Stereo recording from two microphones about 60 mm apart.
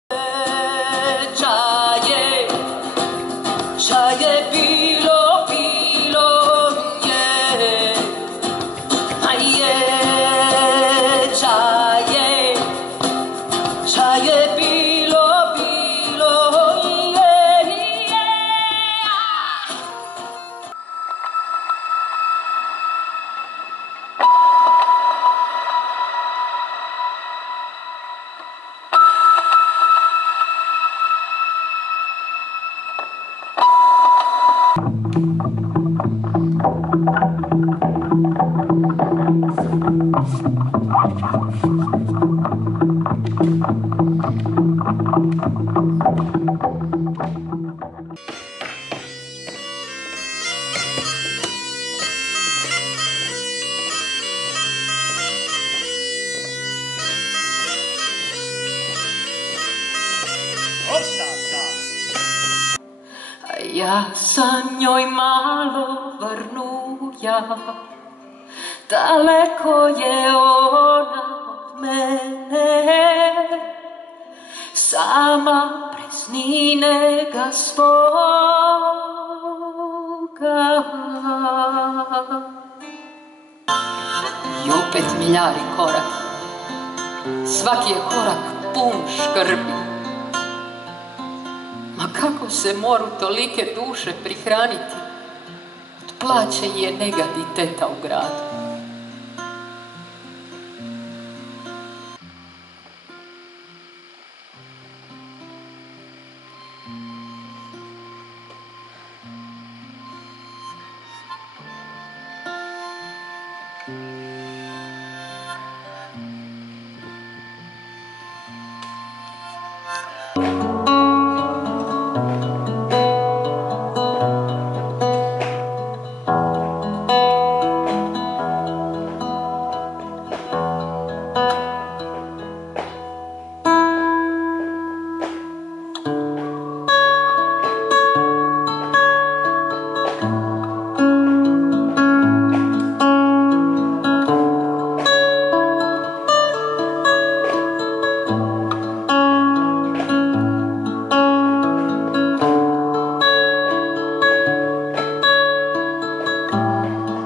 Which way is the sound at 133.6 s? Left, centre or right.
Left.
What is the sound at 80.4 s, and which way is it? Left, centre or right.
Humming, left.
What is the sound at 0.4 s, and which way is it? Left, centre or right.
Music, left.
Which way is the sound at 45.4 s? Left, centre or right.
Left.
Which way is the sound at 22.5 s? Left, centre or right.
Left.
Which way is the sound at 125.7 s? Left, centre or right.
Left.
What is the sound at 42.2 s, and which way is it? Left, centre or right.
Music, left.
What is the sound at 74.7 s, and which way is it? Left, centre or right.
Music, left.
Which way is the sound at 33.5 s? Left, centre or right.
Left.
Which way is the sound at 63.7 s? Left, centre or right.
Left.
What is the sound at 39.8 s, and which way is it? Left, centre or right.
Music, left.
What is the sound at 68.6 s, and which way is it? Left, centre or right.
Music, left.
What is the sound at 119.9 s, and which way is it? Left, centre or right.
Music, centre.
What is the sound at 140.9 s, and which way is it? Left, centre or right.
Music, left.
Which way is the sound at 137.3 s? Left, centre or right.
Left.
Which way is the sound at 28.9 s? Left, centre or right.
Left.